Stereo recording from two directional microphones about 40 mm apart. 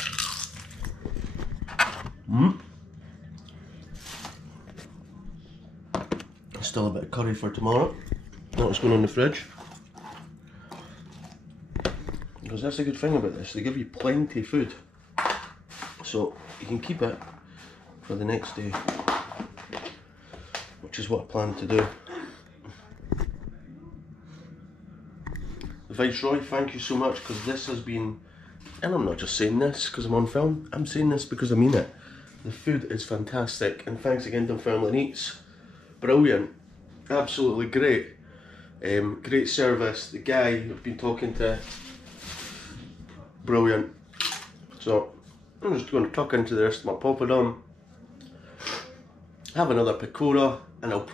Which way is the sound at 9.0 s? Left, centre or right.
Centre.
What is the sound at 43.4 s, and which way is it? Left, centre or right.
Dishes, centre.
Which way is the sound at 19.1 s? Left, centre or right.
Left.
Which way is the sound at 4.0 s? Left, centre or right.
Centre.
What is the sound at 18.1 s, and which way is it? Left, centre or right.
Speech, left.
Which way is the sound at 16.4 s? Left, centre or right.
Left.